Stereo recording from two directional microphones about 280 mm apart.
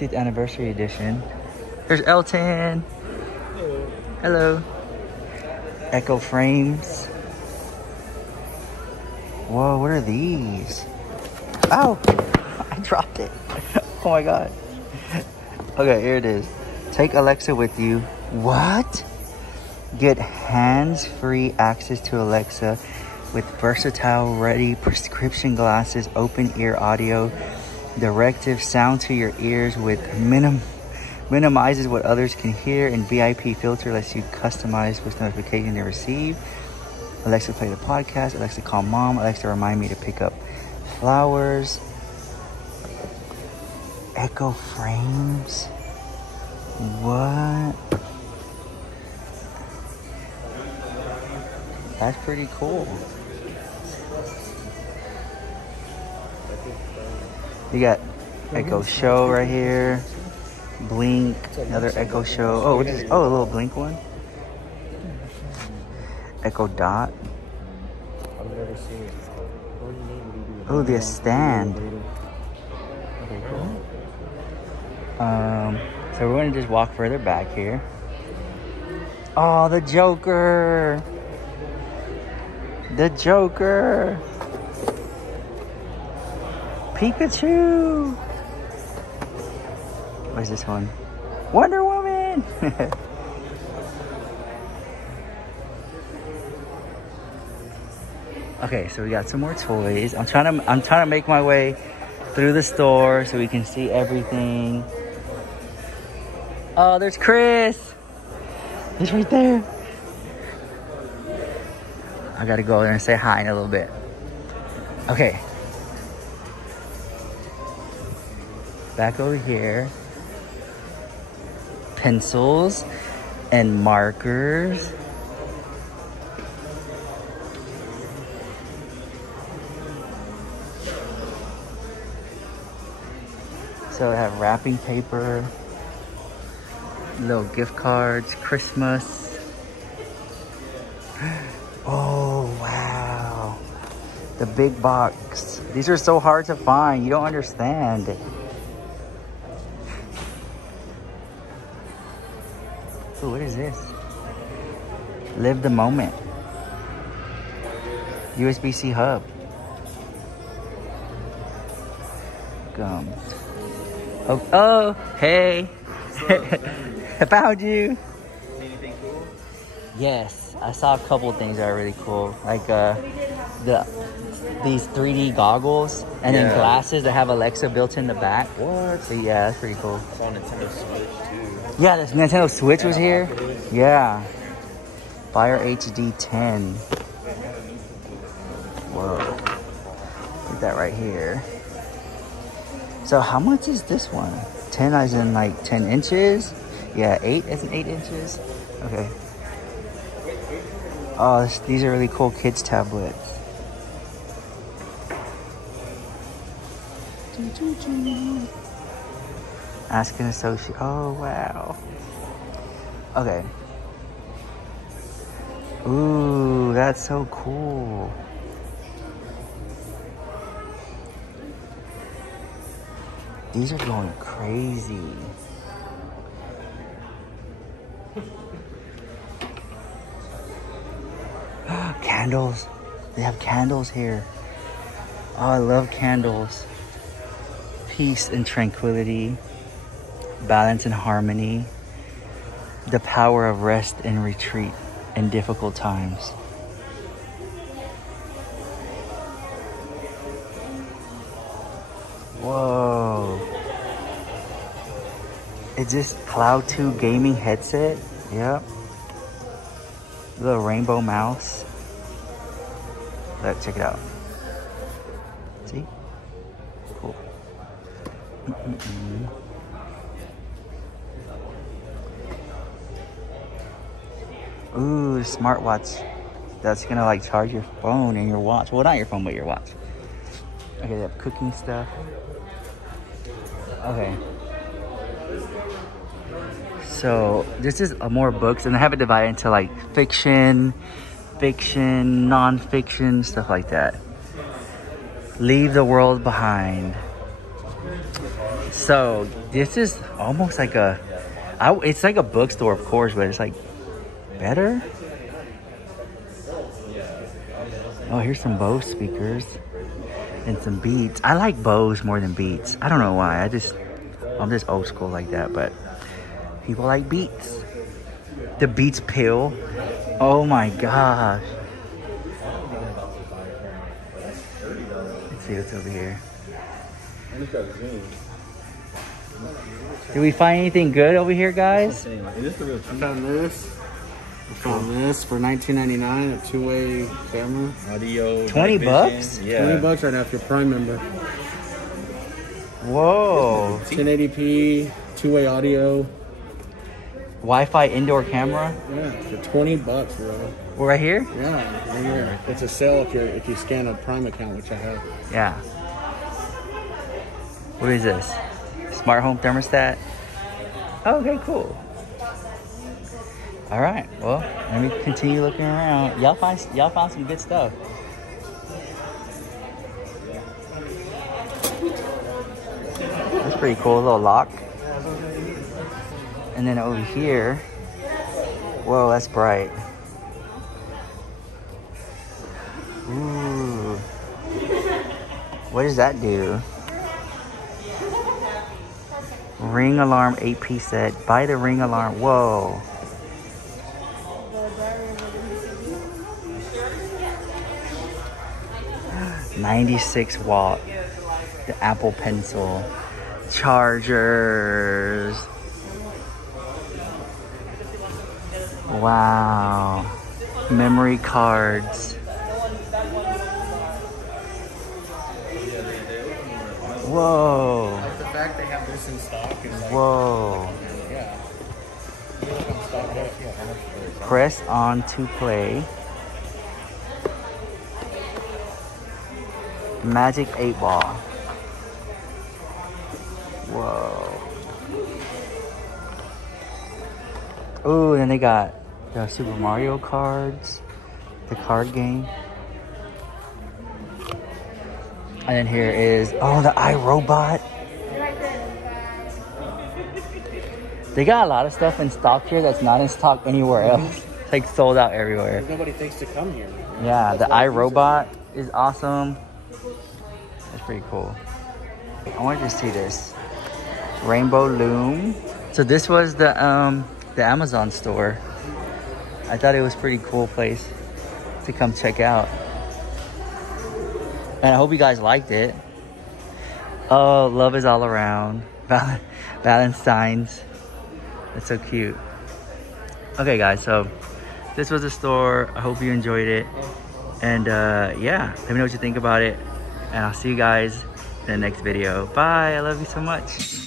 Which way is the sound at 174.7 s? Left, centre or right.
Centre.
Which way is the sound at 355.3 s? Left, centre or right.
Centre.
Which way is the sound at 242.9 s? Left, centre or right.
Centre.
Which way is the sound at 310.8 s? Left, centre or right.
Centre.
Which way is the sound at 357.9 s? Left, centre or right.
Centre.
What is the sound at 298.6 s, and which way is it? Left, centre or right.
Speech, centre.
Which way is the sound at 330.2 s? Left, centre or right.
Centre.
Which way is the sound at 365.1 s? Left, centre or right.
Centre.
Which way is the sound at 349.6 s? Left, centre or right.
Right.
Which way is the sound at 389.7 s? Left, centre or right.
Centre.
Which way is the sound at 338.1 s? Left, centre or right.
Left.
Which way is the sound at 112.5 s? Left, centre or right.
Centre.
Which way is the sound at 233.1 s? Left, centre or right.
Centre.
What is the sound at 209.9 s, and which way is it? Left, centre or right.
Speech, centre.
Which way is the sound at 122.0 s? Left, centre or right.
Centre.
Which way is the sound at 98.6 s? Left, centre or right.
Centre.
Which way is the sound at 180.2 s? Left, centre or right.
Left.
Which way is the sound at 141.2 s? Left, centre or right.
Centre.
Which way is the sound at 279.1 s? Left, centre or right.
Centre.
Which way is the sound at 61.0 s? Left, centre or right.
Centre.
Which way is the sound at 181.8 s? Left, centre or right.
Centre.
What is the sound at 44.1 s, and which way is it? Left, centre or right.
Speech, centre.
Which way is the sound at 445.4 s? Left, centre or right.
Centre.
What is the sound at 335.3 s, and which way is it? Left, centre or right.
Speech, centre.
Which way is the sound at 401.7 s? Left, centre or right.
Centre.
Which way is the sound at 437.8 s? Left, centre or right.
Centre.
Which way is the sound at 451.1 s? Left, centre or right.
Centre.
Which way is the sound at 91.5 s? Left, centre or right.
Centre.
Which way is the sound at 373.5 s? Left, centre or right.
Centre.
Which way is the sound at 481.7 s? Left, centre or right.
Centre.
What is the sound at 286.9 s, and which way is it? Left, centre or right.
A man's voice, centre.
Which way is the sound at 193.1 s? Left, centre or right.
Centre.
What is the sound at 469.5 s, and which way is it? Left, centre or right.
Speech, centre.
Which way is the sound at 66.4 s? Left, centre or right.
Centre.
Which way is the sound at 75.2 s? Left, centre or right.
Centre.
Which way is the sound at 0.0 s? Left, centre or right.
Centre.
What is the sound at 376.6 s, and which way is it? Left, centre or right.
Speech, centre.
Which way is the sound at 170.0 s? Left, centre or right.
Centre.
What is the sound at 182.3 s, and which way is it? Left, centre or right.
Speech, centre.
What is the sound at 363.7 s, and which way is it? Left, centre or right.
Speech, centre.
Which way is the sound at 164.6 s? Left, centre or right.
Centre.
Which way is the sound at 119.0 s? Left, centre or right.
Centre.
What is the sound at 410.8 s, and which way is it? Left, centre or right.
Speech, centre.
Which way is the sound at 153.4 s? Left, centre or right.
Centre.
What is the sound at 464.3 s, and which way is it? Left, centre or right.
Speech, centre.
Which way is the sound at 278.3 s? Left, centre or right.
Left.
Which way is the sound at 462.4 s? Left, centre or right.
Centre.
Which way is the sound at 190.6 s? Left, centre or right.
Centre.